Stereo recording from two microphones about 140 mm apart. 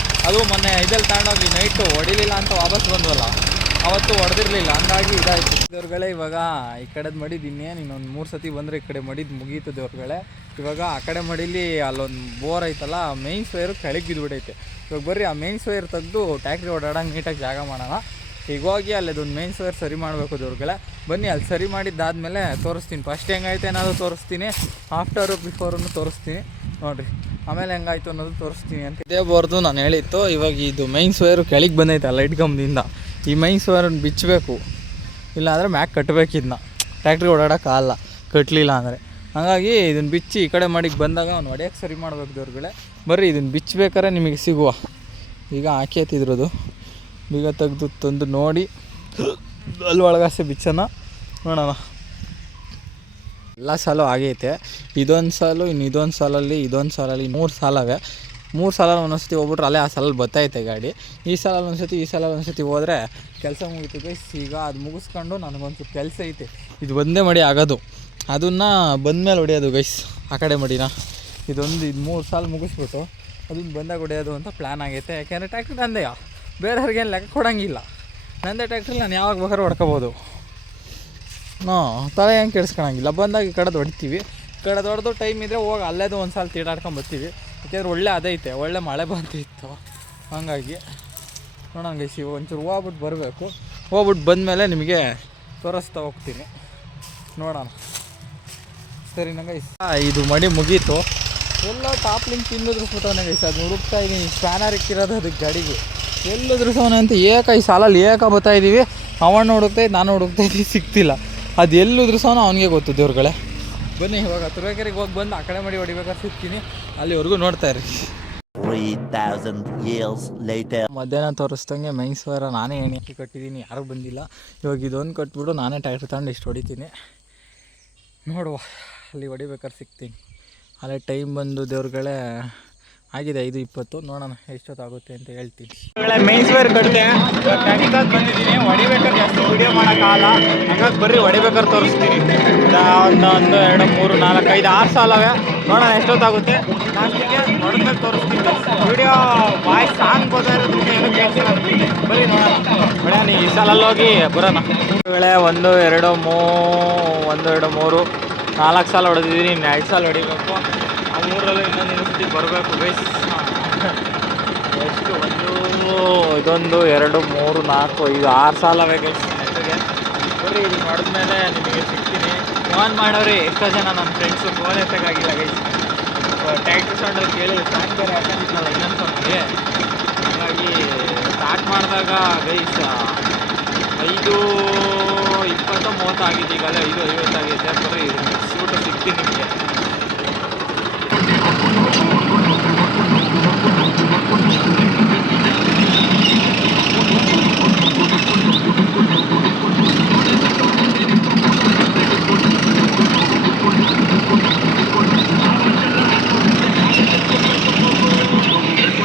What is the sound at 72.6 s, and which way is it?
Speech, 90° left.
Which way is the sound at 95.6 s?
15° left (ahead or behind).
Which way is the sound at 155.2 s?
20° left (ahead or behind).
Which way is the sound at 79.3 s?
10° right (ahead or behind).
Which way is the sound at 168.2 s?
10° left (ahead or behind).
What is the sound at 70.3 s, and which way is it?
Speech, 30° right (ahead or behind).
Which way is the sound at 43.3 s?
15° right (ahead or behind).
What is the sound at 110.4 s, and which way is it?
Speech, 10° right (ahead or behind).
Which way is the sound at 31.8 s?
10° right (ahead or behind).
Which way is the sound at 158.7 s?
5° left (ahead or behind).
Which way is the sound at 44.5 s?
30° right (ahead or behind).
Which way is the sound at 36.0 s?
5° left (ahead or behind).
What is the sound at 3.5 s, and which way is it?
Speech, centre (ahead or behind).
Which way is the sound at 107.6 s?
15° right (ahead or behind).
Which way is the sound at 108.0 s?
35° right (ahead or behind).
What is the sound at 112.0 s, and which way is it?
Speech, 40° right (ahead or behind).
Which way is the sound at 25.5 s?
25° left (ahead or behind).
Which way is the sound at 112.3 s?
30° right (ahead or behind).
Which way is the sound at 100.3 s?
30° right (ahead or behind).